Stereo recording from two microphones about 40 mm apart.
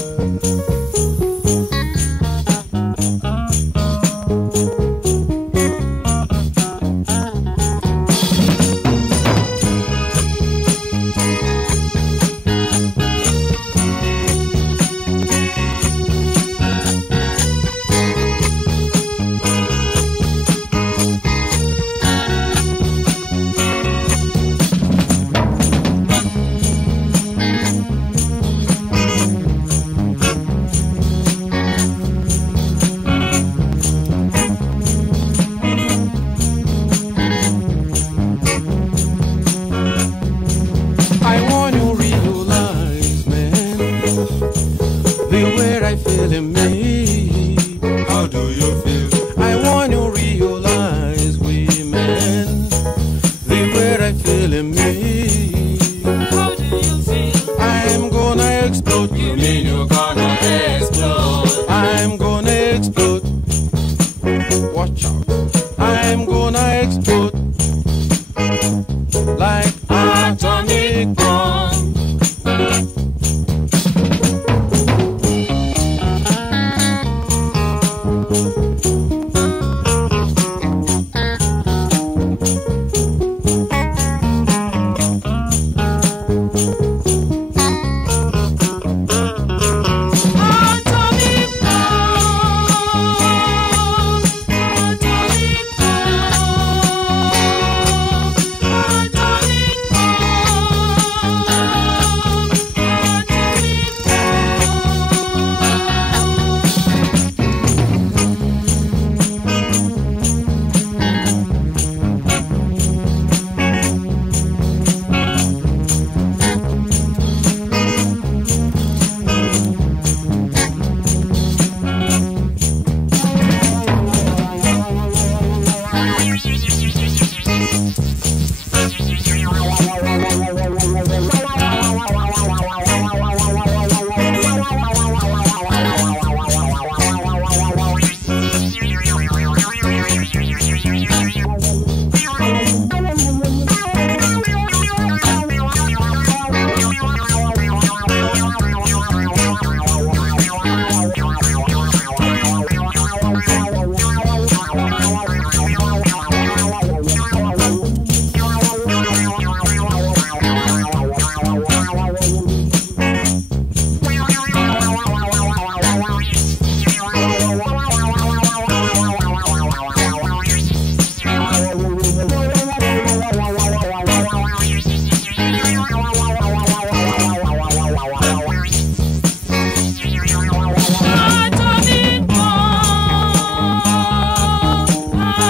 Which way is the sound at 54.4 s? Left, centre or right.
Left.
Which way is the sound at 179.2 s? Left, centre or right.
Left.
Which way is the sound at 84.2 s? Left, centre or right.
Left.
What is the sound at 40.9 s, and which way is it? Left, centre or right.
Music, left.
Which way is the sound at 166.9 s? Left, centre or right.
Left.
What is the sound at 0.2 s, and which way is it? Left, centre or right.
Jingle bell, left.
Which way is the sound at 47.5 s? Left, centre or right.
Left.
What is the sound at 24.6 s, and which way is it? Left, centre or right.
Music, left.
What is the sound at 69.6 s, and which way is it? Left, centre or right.
Jingle bell, left.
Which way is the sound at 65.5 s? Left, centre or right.
Left.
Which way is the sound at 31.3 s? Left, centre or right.
Left.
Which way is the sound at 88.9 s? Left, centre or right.
Left.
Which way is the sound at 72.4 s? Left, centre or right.
Left.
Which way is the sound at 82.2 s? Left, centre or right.
Left.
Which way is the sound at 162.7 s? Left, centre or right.
Left.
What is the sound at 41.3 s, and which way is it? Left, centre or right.
Music, left.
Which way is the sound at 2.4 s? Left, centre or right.
Left.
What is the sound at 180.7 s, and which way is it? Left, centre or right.
Music, left.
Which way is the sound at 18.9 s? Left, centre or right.
Left.